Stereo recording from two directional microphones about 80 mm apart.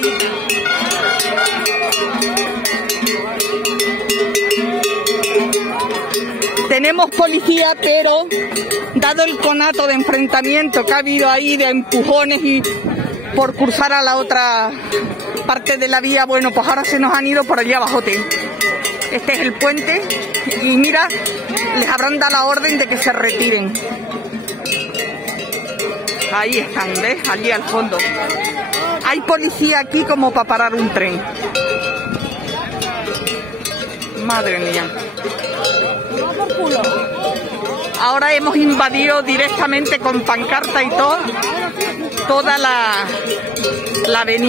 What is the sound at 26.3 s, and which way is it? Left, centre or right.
Speech, centre.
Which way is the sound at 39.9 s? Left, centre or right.
Centre.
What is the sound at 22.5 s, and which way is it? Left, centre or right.
Speech, right.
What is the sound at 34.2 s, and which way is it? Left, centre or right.
Cowbell, left.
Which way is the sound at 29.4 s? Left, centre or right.
Right.